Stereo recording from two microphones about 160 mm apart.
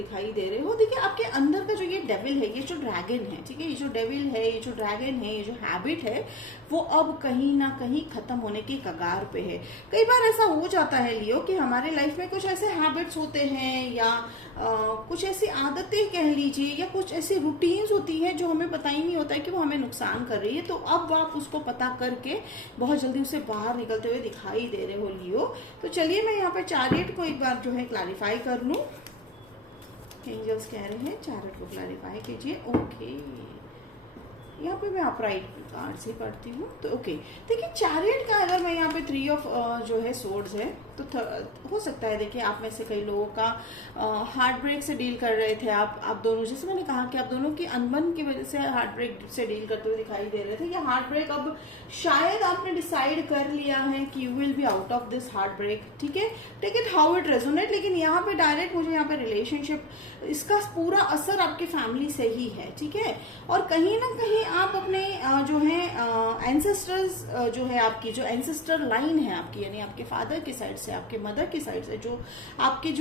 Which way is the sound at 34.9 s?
50° left (ahead or behind).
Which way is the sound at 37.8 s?
50° left (ahead or behind).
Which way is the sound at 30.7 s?
60° left (ahead or behind).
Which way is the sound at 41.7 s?
50° left (ahead or behind).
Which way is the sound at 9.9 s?
55° left (ahead or behind).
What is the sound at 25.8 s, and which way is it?
A woman's voice, 55° left (ahead or behind).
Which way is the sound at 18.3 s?
50° left (ahead or behind).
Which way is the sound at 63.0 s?
50° left (ahead or behind).